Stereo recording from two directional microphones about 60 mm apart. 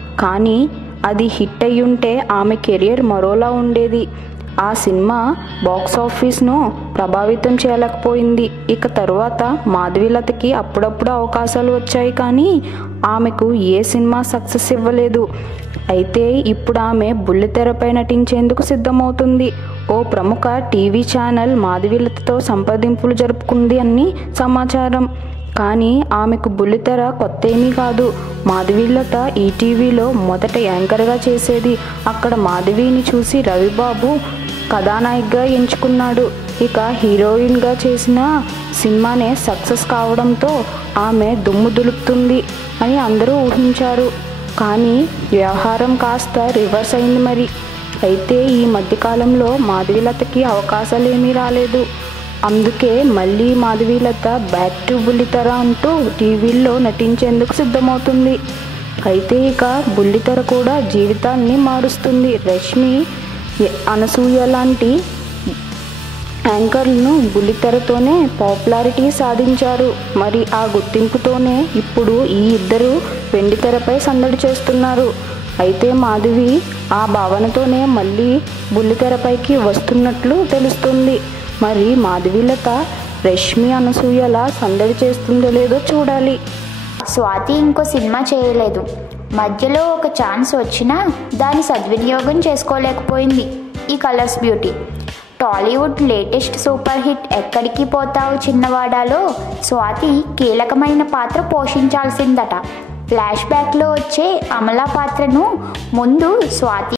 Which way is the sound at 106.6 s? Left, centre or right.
Left.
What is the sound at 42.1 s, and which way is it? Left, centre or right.
A woman's voice, centre.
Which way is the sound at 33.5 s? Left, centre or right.
Centre.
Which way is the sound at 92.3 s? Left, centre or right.
Left.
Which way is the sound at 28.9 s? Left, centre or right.
Centre.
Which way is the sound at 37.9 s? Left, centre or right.
Right.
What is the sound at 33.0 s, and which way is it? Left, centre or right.
Speech, centre.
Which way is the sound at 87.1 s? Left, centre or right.
Left.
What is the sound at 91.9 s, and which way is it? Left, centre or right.
Speech, left.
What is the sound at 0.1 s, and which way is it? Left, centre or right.
A woman's voice, centre.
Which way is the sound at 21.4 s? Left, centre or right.
Centre.